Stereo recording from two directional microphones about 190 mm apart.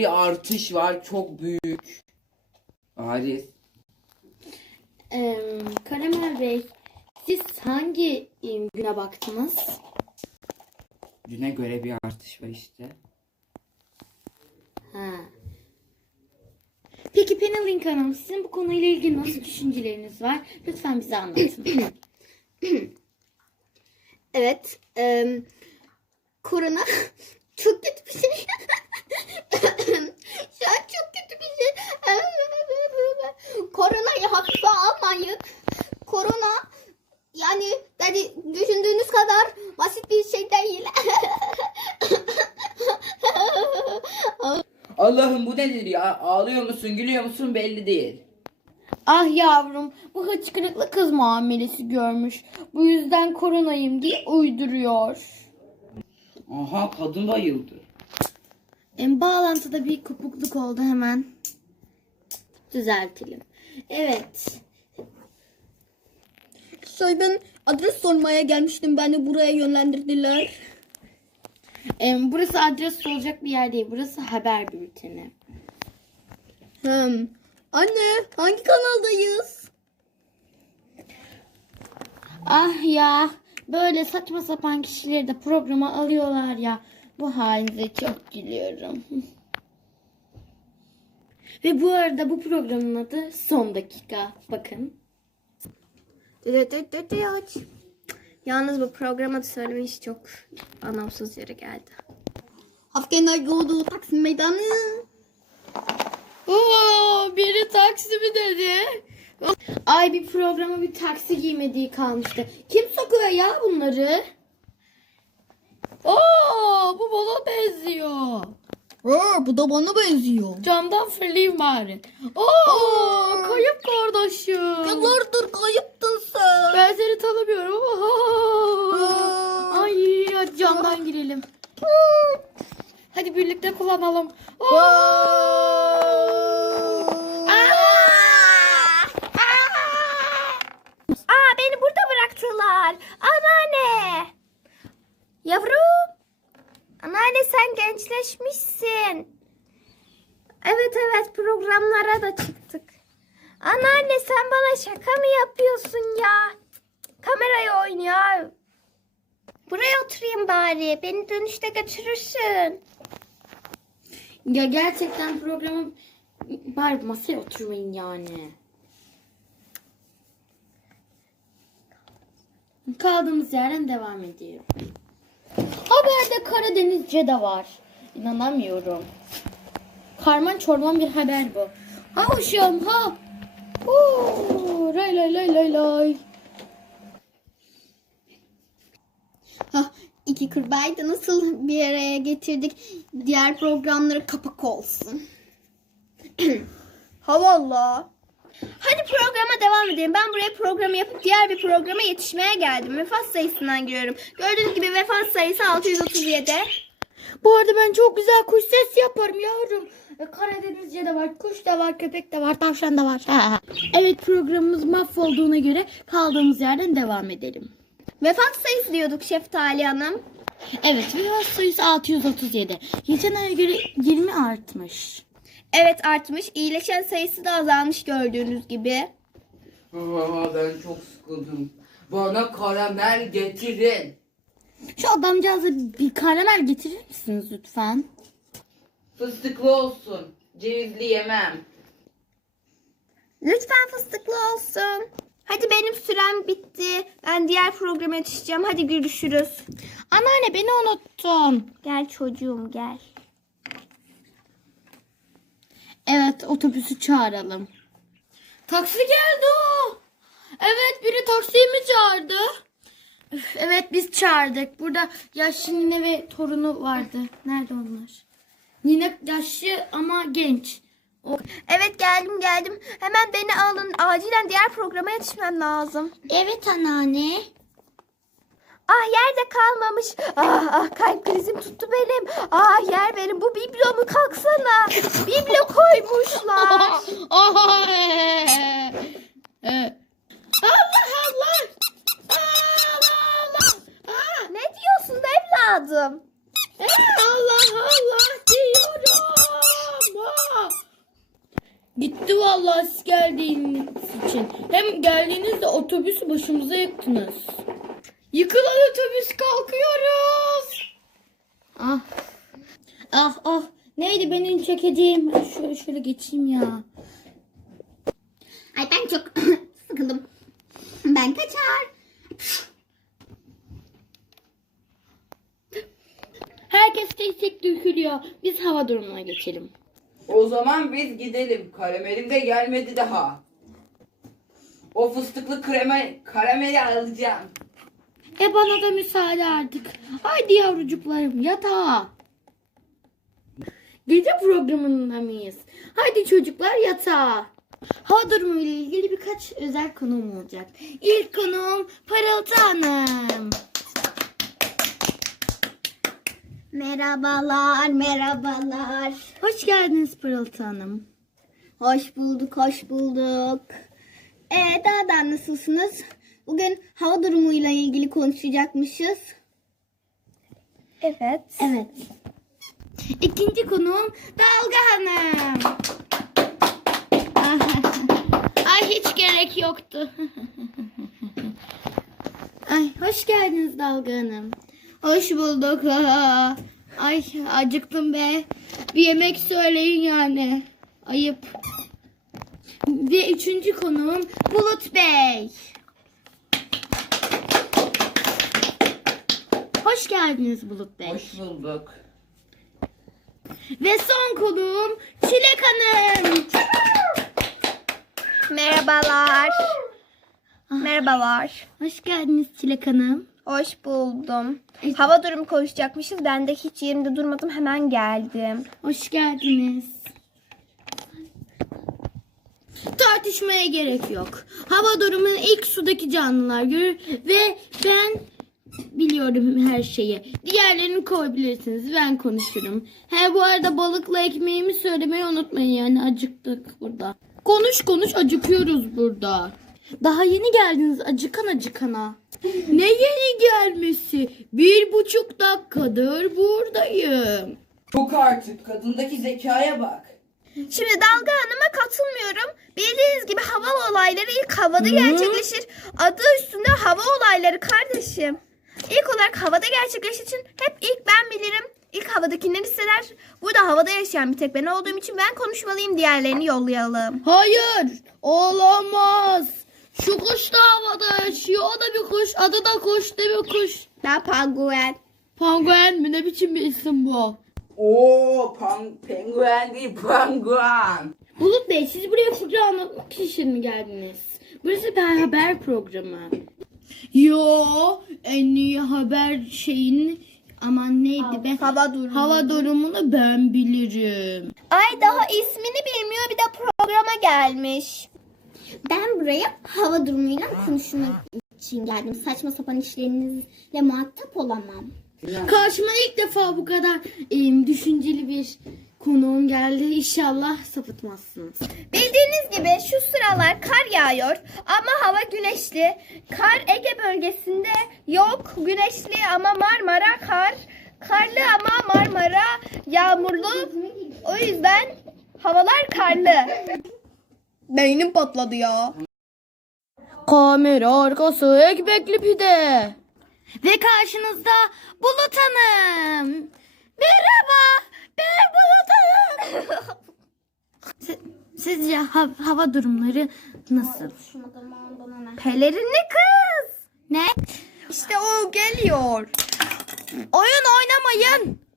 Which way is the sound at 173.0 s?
30° left (ahead or behind).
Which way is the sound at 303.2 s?
30° right (ahead or behind).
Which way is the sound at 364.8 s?
50° left (ahead or behind).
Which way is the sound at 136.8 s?
35° right (ahead or behind).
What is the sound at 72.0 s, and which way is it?
A woman's voice, 20° left (ahead or behind).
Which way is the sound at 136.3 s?
35° right (ahead or behind).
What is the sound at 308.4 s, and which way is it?
Speech, 30° left (ahead or behind).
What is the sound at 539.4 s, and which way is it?
Speech, 5° right (ahead or behind).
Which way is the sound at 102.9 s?
40° right (ahead or behind).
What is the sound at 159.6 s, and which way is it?
A child's voice, 5° left (ahead or behind).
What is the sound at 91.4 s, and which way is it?
A woman's voice, 15° left (ahead or behind).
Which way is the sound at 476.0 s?
25° left (ahead or behind).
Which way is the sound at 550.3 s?
50° left (ahead or behind).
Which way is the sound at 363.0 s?
55° left (ahead or behind).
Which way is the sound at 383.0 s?
20° left (ahead or behind).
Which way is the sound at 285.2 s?
Centre (ahead or behind).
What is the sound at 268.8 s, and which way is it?
Speech, 40° left (ahead or behind).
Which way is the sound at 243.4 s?
10° right (ahead or behind).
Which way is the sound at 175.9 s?
20° left (ahead or behind).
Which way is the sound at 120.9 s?
30° left (ahead or behind).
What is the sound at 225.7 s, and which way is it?
A woman's voice, 5° right (ahead or behind).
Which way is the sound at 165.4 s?
15° left (ahead or behind).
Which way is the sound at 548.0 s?
5° right (ahead or behind).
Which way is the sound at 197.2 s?
10° left (ahead or behind).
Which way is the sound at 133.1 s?
25° left (ahead or behind).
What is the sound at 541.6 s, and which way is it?
Speech, 40° left (ahead or behind).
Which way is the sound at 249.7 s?
40° left (ahead or behind).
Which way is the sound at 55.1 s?
20° left (ahead or behind).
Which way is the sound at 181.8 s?
15° left (ahead or behind).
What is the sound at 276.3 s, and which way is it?
Speech, 25° left (ahead or behind).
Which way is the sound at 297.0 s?
35° left (ahead or behind).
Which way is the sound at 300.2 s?
35° left (ahead or behind).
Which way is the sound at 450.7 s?
Centre (ahead or behind).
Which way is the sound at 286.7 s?
30° left (ahead or behind).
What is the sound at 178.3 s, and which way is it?
A child's voice, 25° left (ahead or behind).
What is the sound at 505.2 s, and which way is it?
Speech, 25° left (ahead or behind).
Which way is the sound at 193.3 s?
30° right (ahead or behind).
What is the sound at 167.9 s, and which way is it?
A child's voice, 20° left (ahead or behind).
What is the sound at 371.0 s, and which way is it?
A woman's voice, 10° right (ahead or behind).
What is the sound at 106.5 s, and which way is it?
A child's voice, 35° left (ahead or behind).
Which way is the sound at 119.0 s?
30° right (ahead or behind).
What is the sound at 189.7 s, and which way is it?
A woman's voice, 30° right (ahead or behind).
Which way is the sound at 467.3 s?
20° left (ahead or behind).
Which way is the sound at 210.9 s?
40° left (ahead or behind).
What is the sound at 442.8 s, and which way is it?
Speech, 35° left (ahead or behind).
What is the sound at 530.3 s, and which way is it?
Speech, 30° left (ahead or behind).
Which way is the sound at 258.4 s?
40° left (ahead or behind).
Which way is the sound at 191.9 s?
30° right (ahead or behind).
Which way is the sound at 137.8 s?
35° right (ahead or behind).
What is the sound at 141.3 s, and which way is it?
Speech, 5° right (ahead or behind).